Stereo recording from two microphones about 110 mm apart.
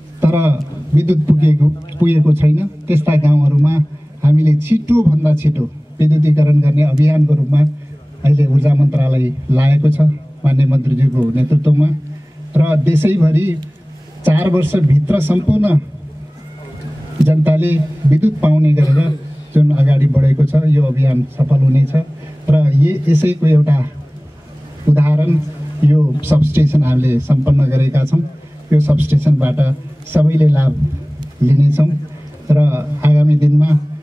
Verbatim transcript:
तर विद्युत पुगेको पुगेको छैन। त्यस्ता गाउँहरूमा हामीले छिटोभन्दा छिटो विद्युतीकरण गर्ने अभियानको रूपमा अहिले ऊर्जा मन्त्रालय लागेको छ माननीय मन्त्रीज्यूको नेतृत्वमा र देशैभरि चार वर्षभित्र सम्पूर्ण जनताले विद्युत पाउने गरेर जुन अगाडि बढेको छ यो अभियान सफल हुनेछ र यसैको एउटा उदाहरण यो सबस्टेसन हामीले सम्पन्न गरेका छौँ। यो सबस्टेसनबाट सबैले लाभ लिनेछौँ र आगामी दिनमा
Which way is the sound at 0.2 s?
20° right (ahead or behind).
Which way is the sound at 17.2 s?
20° right (ahead or behind).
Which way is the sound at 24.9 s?
20° right (ahead or behind).